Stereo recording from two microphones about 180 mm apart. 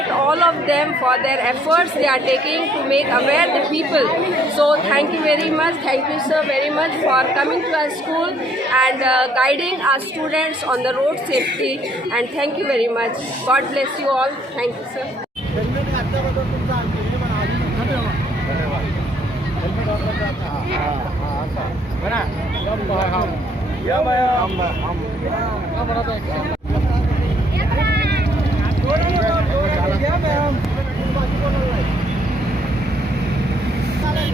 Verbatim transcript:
all of them for their efforts they are taking to make aware the people. So thank you very much. Thank you sir very much for coming to our school and uh, guiding our students on the road safety, and thank you very much. God bless you all. Thank you sir. Yeah,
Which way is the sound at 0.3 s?
5° right (ahead or behind).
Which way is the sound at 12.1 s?
5° right (ahead or behind).